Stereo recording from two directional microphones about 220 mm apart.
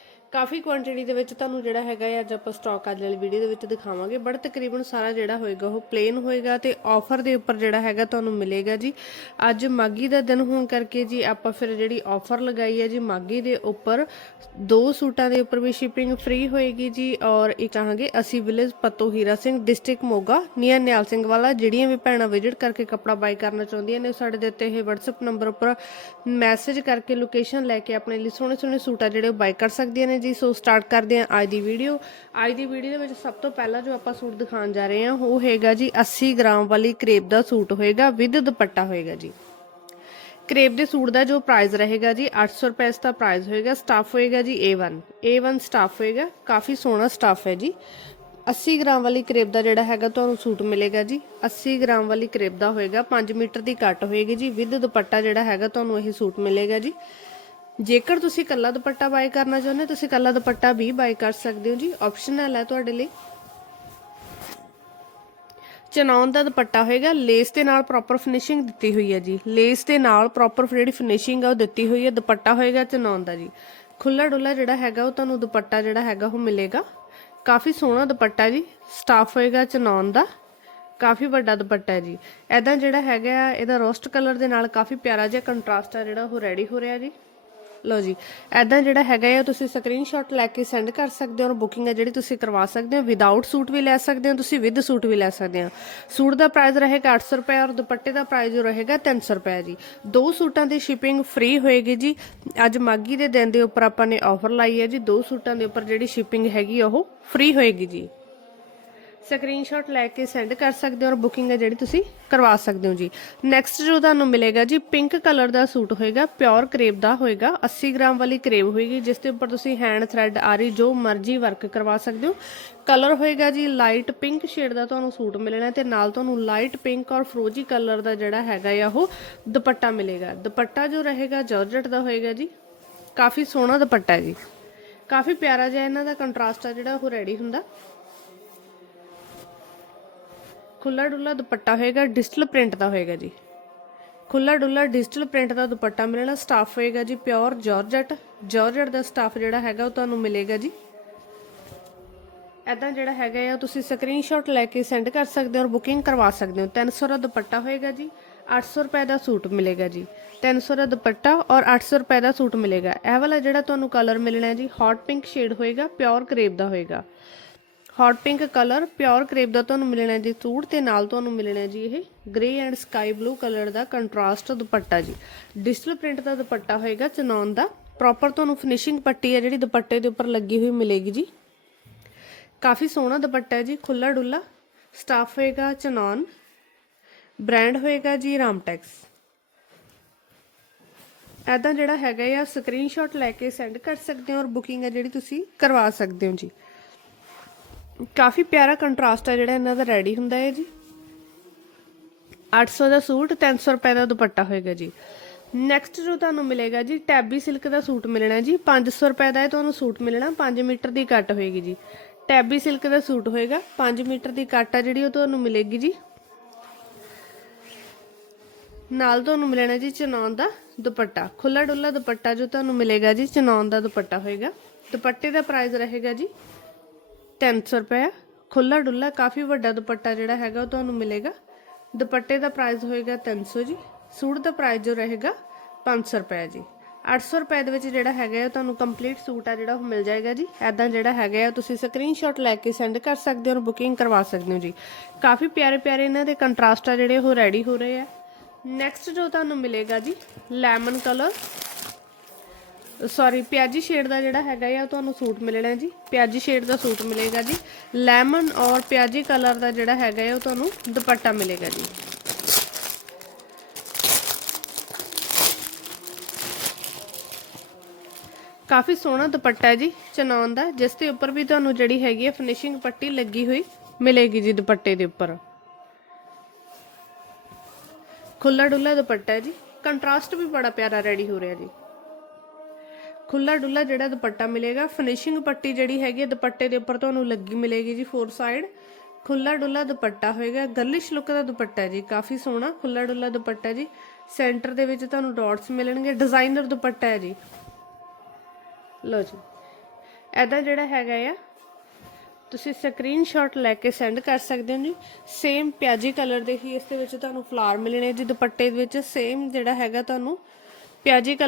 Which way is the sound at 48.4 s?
25° left (ahead or behind).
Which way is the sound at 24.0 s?
45° left (ahead or behind).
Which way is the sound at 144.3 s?
40° left (ahead or behind).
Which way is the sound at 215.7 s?
50° left (ahead or behind).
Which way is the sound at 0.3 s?
30° left (ahead or behind).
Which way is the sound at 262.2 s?
15° left (ahead or behind).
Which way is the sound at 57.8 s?
40° left (ahead or behind).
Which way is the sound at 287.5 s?
45° left (ahead or behind).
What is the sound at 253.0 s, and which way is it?
A woman's voice, 45° left (ahead or behind).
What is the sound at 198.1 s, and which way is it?
A woman's voice, 50° left (ahead or behind).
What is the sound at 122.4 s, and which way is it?
A woman's voice, 30° left (ahead or behind).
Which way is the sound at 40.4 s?
45° left (ahead or behind).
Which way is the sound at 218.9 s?
45° left (ahead or behind).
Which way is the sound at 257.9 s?
45° left (ahead or behind).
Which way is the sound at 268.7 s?
50° left (ahead or behind).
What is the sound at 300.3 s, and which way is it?
A woman's voice, 50° left (ahead or behind).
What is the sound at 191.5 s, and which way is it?
A woman's voice, 45° left (ahead or behind).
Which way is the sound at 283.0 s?
45° left (ahead or behind).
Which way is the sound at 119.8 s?
50° left (ahead or behind).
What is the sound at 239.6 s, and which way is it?
A woman's voice, 50° left (ahead or behind).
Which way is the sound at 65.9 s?
40° left (ahead or behind).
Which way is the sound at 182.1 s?
35° left (ahead or behind).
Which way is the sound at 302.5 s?
50° left (ahead or behind).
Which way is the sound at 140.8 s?
50° left (ahead or behind).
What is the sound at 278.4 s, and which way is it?
A woman's voice, 50° left (ahead or behind).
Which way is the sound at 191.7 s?
45° left (ahead or behind).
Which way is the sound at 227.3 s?
45° left (ahead or behind).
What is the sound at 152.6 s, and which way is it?
Speech, 50° left (ahead or behind).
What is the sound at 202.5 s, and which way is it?
Speech, 50° left (ahead or behind).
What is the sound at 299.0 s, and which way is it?
A woman's voice, 50° left (ahead or behind).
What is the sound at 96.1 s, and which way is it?
A woman's voice, 45° left (ahead or behind).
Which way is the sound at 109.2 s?
50° left (ahead or behind).